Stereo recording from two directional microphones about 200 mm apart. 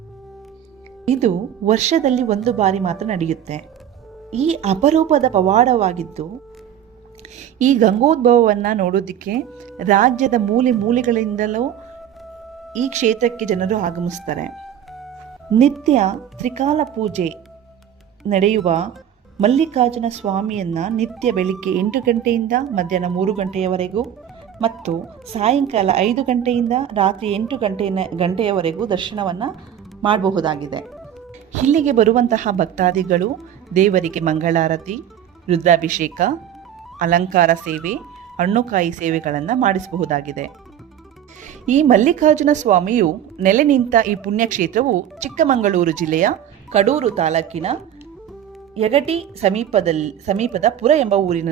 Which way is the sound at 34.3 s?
40° right (ahead or behind).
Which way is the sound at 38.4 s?
40° right (ahead or behind).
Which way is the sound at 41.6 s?
35° right (ahead or behind).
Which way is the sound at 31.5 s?
35° right (ahead or behind).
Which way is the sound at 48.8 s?
30° right (ahead or behind).